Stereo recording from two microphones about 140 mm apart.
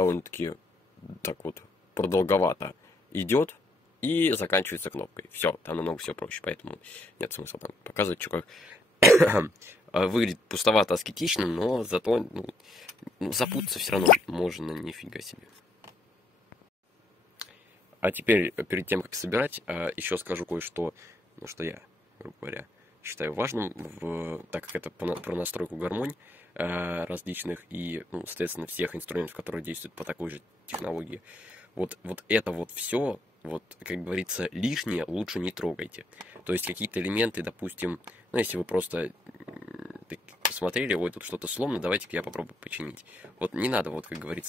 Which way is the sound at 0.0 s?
20° left (ahead or behind).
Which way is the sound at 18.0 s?
15° right (ahead or behind).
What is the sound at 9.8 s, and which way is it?
Speech, 5° right (ahead or behind).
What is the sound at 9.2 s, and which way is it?
Speech, 15° right (ahead or behind).